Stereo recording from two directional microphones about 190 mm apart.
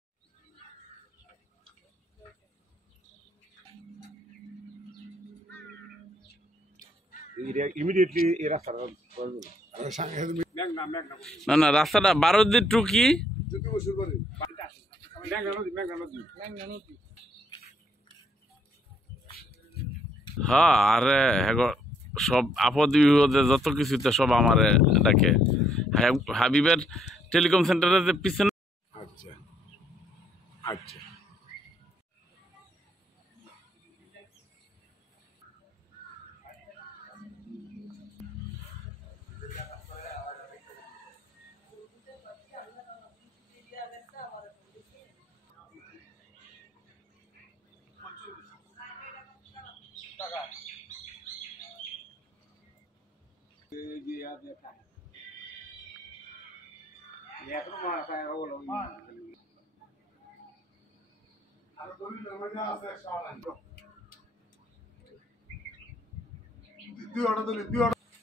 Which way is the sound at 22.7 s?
Centre (ahead or behind).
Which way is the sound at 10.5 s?
20° left (ahead or behind).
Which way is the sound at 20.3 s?
5° left (ahead or behind).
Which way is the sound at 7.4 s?
40° right (ahead or behind).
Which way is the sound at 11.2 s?
5° left (ahead or behind).